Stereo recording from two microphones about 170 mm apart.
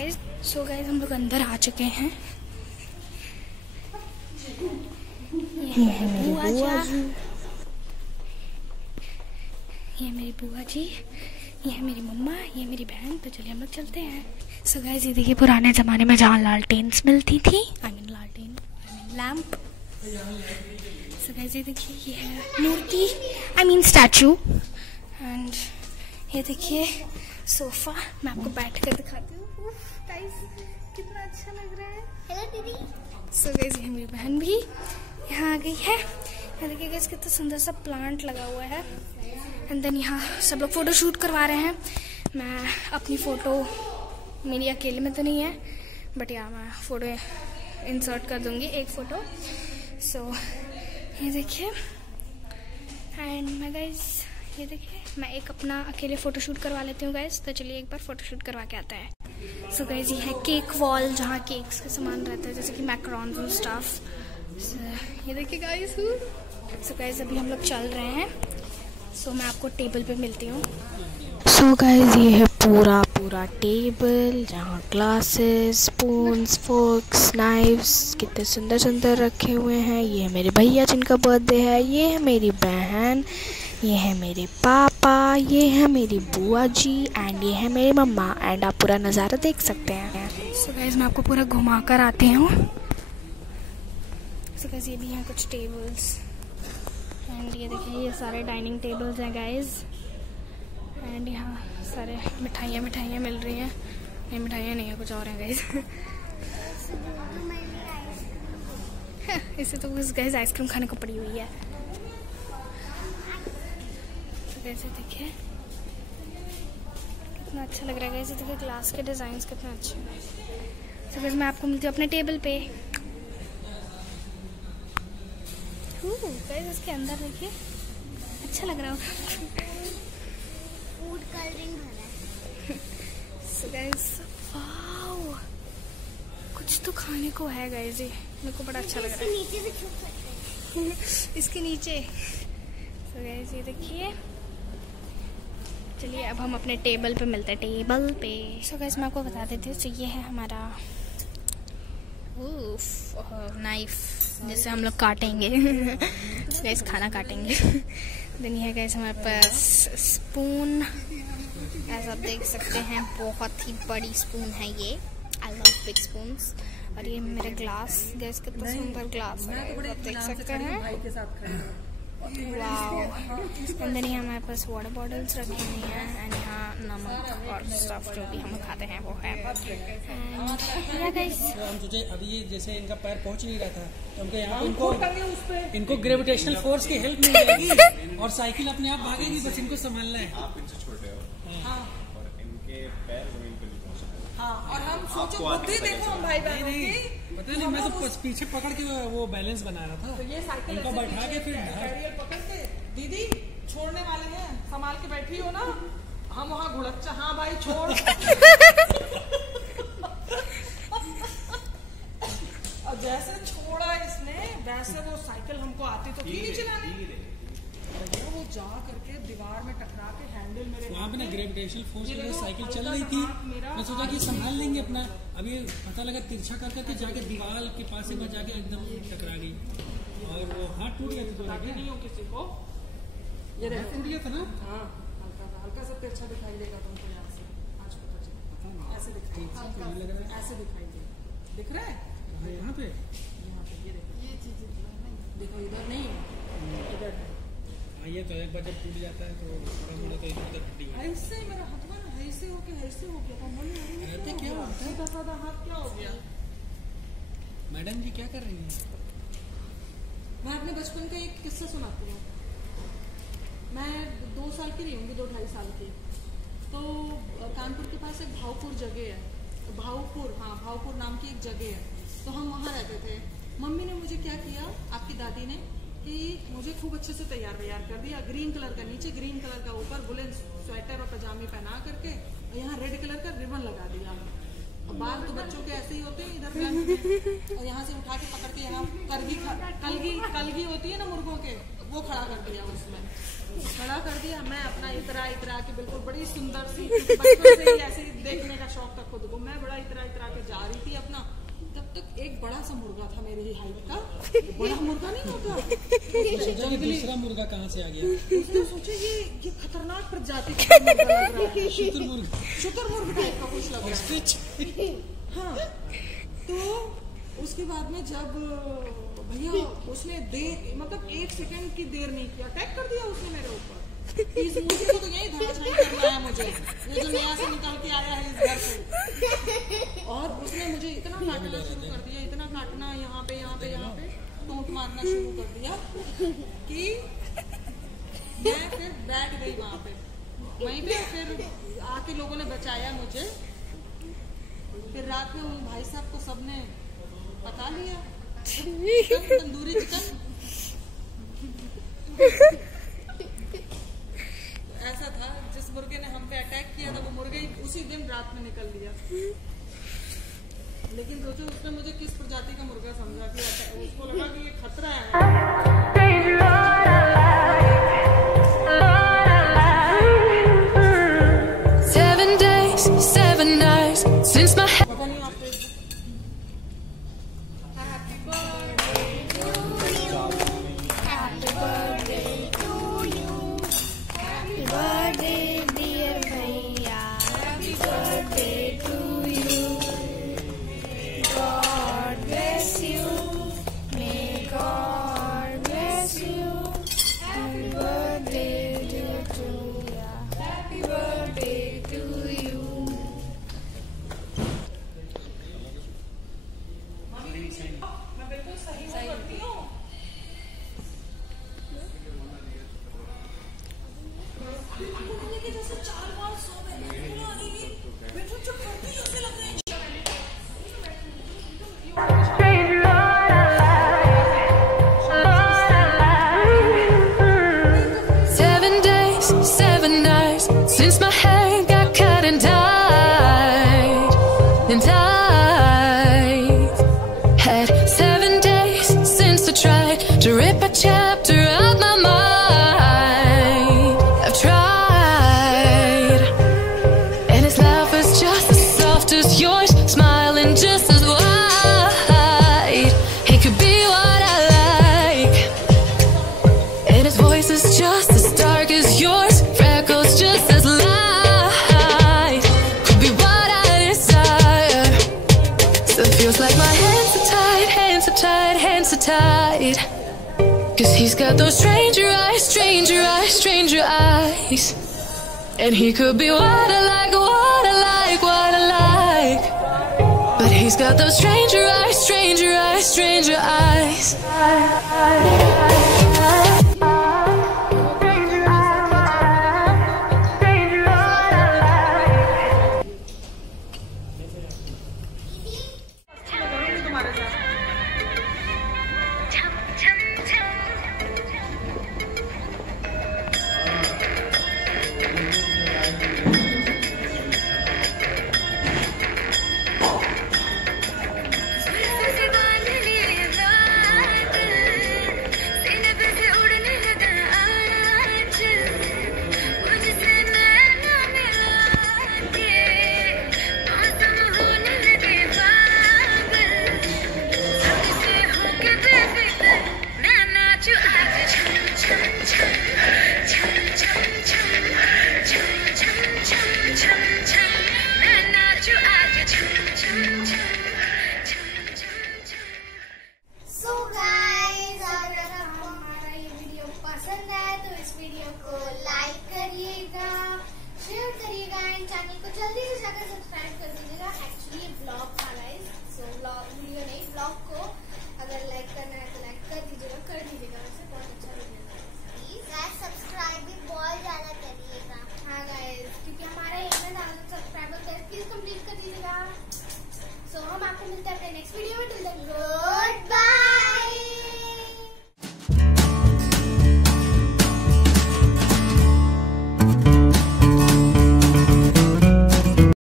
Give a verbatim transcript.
So guys हम लोग अंदर आ चुके हैं। ये है मेरी बुआ जी, ये मेरी बुआ जी, ये है मेरी मम्मा, ये मेरी बहन। तो चलिए हम लोग चलते हैं। सो so गाइस ये देखिए पुराने ज़माने में जहाँ लालटेन्स मिलती थी, आई मीन लालटेन I mean lamp. So guys ये देखिए ये है मूर्ति आई मीन स्टैचू। एंड ये देखिए सोफा, मैं आपको बैठ कर दिखाती हूँ। गाइस कितना अच्छा लग रहा है। हेलो दीदी। सो गाइस ये मेरी बहन भी यहाँ आ गई है। ये देखिए गाइस कितना सुंदर सा प्लांट लगा हुआ है। एंड देन यहाँ सब लोग फोटो शूट करवा रहे हैं। मैं अपनी फ़ोटो, मेरी अकेले में तो नहीं है बट यहाँ मैं फ़ोटो इंसर्ट कर दूँगी एक फ़ोटो। सो so, ये देखिए एंड मैं गाइस ये देखिए मैं एक अपना अकेले फ़ोटो शूट करवा लेती हूँ गाइस। तो चलिए एक बार फ़ोटो शूट करवा के आता है। सो so गाइस ये है केक वॉल जहाँ केक्स का सामान रहता है जैसे कि मैकरॉन्स और स्टफ। so, ये देखिए गाइस। सो गाइस अभी हम लोग चल रहे हैं। सो so, मैं आपको टेबल पे मिलती हूँ। सो so गाइस ये है पूरा पूरा टेबल जहाँ ग्लासेस, स्पून्स, फोर्क्स, नाइफ्स कितने सुंदर सुंदर रखे हुए हैं। ये है मेरे भैया जिनका बर्थडे है, ये है मेरी बहन, ये है मेरे पापा, ये है मेरी बुआ जी एंड ये है मेरी मम्मा। एंड आप पूरा नज़ारा देख सकते हैं। सो so गाइस मैं आपको पूरा घुमा कर आती हूँ। सो so गाइस ये भी हैं कुछ टेबल्स एंड ये देखिए ये सारे डाइनिंग टेबल्स हैं गाइस। एंड यहाँ सारे मिठाइयाँ मिठाइयाँ मिल रही हैं। नहीं मिठाइयाँ नहीं है, कुछ और हैं गाइस। इससे तो बस गाइस आइसक्रीम खाने को पड़ी हुई है। तो कैसे देखिए कितना अच्छा लग रहा है गाइस। देखिए ग्लास के डिज़ाइंस कितने अच्छे हैं। तो गाइस मैं आपको मिलती हूँ अपने टेबल पे। गाइस इसके अंदर देखिए अच्छा लग रहा है। फूड कलरिंग भरा है। सो गाइस वाओ कुछ तो खाने को है गाइस। ये मेरे को बड़ा अच्छा लग रहा है। नीचे भी छुप सकते हैं। इसके नीचे। सो गाइस ये देखिए। चलिए अब हम अपने टेबल पे मिलते हैं, टेबल पे। सो गाइस मैं आपको बता देती हूँ। तो ये है हमारा नाइफ जिससे हम लोग काटेंगे। गाइस खाना काटेंगे। देन ये है गाइस हमारे पास स्पून, ऐसा आप देख सकते हैं बहुत ही बड़ी स्पून है ये। I love big spoons. और ये मेरा ग्लास, गाइस कितना सुंदर ग्लास है आप देख सकते हैं। वाओ। एंड देन यहाँ हमारे पास वाटर बॉटल्स रखी हुई हैं एंड यहाँ नमक और स्टफ जो भी हम खाते हैं वो है। एंड गाइस अभी ये जैसे इनका पैर पहुंच नहीं रहा था तो हमको यहाँ इनको इनको ग्रेविटेशनल फोर्स की हेल्प मिल जाएगी और साइकिल अपने आप भागेगी, बस इनको संभालना है। आप इनसे छोटे हो और इनके पैर जमीन पर नहीं पहुंच रहे। हाँ, और हम सोचो बुद्धि देखो हम भाई बहनों की। पता नहीं मैं तो पीछे पकड़ के वो बैलेंस बना रहा था। तो ये साइकिल इनको बैठा के फिर कैरियर पकड़ के दीदी छोड़ने वाले हैं, संभाल के बैठी हो ना। हम वहाँ घुड़च्चा। हाँ भाई छोड़। और जैसे छोड़ा इसने वैसे वो साइकिल हमको आती तो थी नहीं चलाने। वो जा करके दीवार में टकरा के हैंडल मेरे वहाँ पे ना ग्रेविटेशनल फोर्स से साइकिल चल रही थी। मैं सोचा कि संभाल लेंगे अपना, अभी पता लगा तिरछा कर करके जाके दीवार के पास एक बार जाके एकदम टकरा गई और वो हाथ टूट गया। तो नहीं हो किसी को ये टूट गया था ना। हाँ हल्का हल्का सा तिरछा दिखाई देगा तुमको यहाँ से। आज पता चला ऐसे दिखाई लग रहा है, ऐसे दिखाई देगा। दिख रहा है यहाँ पे, यहाँ पे ये देखो ये चीज देखो इधर नहीं इधर है। ये तो एक बार जब टूट जाता है तो थोड़ा मोड़ा तो इधर उधर टूट गया। ऐसे मेरा हाथ में ऐसे हो के ऐसे हो गया। कहते क्या होता है सादा हाथ क्या हो गया? मैडम जी क्या कर रही हैं? मैं अपने बचपन का एक किस्सा सुनाती हूँ। मैं दो साल की नहीं होंगी, दो ढाई साल की। तो कानपुर के पास एक भावपुर जगह है, भावपुर हाँ भावपुर नाम की एक जगह है। तो हम वहाँ रहते थे। मम्मी ने मुझे क्या किया, आपकी दादी ने, कि मुझे खूब अच्छे से तैयार वैयार कर दिया। ग्रीन कलर का नीचे, ग्रीन कलर का ऊपर, वुलन स्वेटर और पजामी पहना करके यहाँ रेड कलर का रिबन लगा दिया। और बाल तो बच्चों के ऐसे ही होते हैं इधर और यहाँ से उठा के पकड़ के यहाँ कलगी कलगी कलगी होती है ना मुर्गों के, वो खड़ा कर दिया, उसमें खड़ा कर दिया। मैं अपना इतरा इतरा के बिल्कुल बड़ी सुंदर सी, बचपन से ही ऐसे देखने का शौक था खुद को, मैं बड़ा इतरा इतरा के जा रही थी अपना। तब तक एक बड़ा सा मुर्गा था मेरी हाइट का, बड़ा मुर्गा नहीं होता, दूसरा मुर्गा कहाँ से आ गया? उसने सोचा ये ये खतरनाक प्रजाति का मुर्गा लग रहा है, शुतुरमुर्ग शुतुरमुर्ग टाइप का कुछ लग रहा है। हाँ, तो उसके बाद में जब भैया उसने देर मतलब एक सेकंड की देर नहीं किया, अटैक कर दिया उसने मेरे ऊपर। इस मुर्गे को तो यही धराशायी करना है मुझे, ये जो नया से निकल के आया है इस घर से। और उसने मुझे इतना काटना शुरू कर दिया, इतना काटना, यहाँ पे यहाँ पे यहाँ पे टोंट मारना शुरू कर दिया कि मैं फिर बैठ गई वहाँ पे, वहीं पे। फिर आके लोगों ने बचाया मुझे। फिर रात में उन भाई साहब को सबने पका लिया, तंदूरी चिकन। ऐसा था, जिस मुर्गे ने हम पे अटैक किया था वो मुर्गे उसी दिन रात में निकल लिया। लेकिन सोचो उसने मुझे किस प्रजाति का मुर्गा समझा कि उसको लगा कि ये खतरा है। Since my hair got cut and dyed, and I've had seven days since I tried to rip a chapter out my mind. I've tried, and his laugh is just as soft as yours, smiling just as wide. He could be what I like, and his voice is just as dark as yours, freckles just as feels like my hands are tied, hands are tied, hands are tied. Cause he's got those stranger eyes, stranger eyes, stranger eyes. And he could be what I like, what I like, what I like. But he's got those stranger eyes, stranger eyes, stranger eyes. जल्दी से जाकर subscribe कर दीजिएगा। Actually blog था guys, so blog video नहीं, blog को अगर like करना है तो लाइक कर दीजिएगा, कर दीजिएगा, वैसे बहुत अच्छा लगेगा। प्लीज गाइस सब्सक्राइब भी बहुत ज्यादा करिएगा। हाँ गाइस, क्योंकि हमारा एम है सब्सक्राइबर का, प्लीज कंप्लीट कर दीजिएगा। सो हम आपको मिलते हैं अपने नेक्स्ट वीडियो में। Till then good bye.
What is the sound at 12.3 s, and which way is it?
Speech, centre (ahead or behind).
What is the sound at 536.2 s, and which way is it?
Music, 70° right (ahead or behind).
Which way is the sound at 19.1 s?
Centre (ahead or behind).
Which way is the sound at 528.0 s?
70° right (ahead or behind).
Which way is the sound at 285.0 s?
10° right (ahead or behind).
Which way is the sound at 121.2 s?
Centre (ahead or behind).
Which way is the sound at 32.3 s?
Centre (ahead or behind).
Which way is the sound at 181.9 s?
25° right (ahead or behind).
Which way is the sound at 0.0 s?
Centre (ahead or behind).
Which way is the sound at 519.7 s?
65° right (ahead or behind).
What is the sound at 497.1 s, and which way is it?
Music, 75° right (ahead or behind).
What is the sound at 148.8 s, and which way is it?
A woman's voice, 5° right (ahead or behind).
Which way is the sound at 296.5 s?
10° right (ahead or behind).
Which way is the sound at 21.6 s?
5° right (ahead or behind).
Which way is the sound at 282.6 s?
15° right (ahead or behind).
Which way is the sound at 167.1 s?
10° left (ahead or behind).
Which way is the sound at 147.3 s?
35° left (ahead or behind).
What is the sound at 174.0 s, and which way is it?
Speech, centre (ahead or behind).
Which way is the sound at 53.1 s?
5° right (ahead or behind).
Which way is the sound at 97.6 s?
5° right (ahead or behind).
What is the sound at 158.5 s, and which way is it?
A woman's voice, 15° left (ahead or behind).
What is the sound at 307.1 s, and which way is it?
A woman's voice, 30° right (ahead or behind).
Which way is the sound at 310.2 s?
10° right (ahead or behind).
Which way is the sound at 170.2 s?
Centre (ahead or behind).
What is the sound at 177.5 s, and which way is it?
Speech, 10° right (ahead or behind).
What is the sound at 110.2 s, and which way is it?
A woman's voice, 25° left (ahead or behind).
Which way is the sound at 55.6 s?
10° left (ahead or behind).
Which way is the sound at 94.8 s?
Centre (ahead or behind).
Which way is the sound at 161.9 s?
5° left (ahead or behind).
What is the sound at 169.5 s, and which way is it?
Speech, 60° right (ahead or behind).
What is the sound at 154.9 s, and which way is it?
A woman's voice, 55° left (ahead or behind).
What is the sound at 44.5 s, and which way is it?
A woman's voice, 25° right (ahead or behind).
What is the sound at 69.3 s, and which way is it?
A woman's voice, 10° left (ahead or behind).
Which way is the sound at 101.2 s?
5° right (ahead or behind).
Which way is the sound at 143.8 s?
Centre (ahead or behind).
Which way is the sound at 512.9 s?
65° right (ahead or behind).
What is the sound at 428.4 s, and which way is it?
Music, centre (ahead or behind).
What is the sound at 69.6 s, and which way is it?
Speech, 35° left (ahead or behind).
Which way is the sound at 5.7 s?
Centre (ahead or behind).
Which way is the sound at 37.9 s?
5° left (ahead or behind).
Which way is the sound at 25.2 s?
Centre (ahead or behind).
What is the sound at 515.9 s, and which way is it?
Music, 65° right (ahead or behind).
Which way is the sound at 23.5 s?
40° left (ahead or behind).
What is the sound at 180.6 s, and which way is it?
Speech, 10° right (ahead or behind).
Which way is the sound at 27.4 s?
Centre (ahead or behind).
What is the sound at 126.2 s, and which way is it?
A woman's voice, centre (ahead or behind).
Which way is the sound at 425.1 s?
Centre (ahead or behind).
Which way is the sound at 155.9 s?
15° left (ahead or behind).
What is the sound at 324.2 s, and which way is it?
Speech, 15° right (ahead or behind).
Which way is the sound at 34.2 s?
5° right (ahead or behind).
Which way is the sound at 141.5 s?
5° left (ahead or behind).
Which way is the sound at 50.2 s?
20° right (ahead or behind).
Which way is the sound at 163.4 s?
5° left (ahead or behind).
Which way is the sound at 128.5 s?
Centre (ahead or behind).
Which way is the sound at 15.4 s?
50° left (ahead or behind).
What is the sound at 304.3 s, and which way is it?
Speech, 5° right (ahead or behind).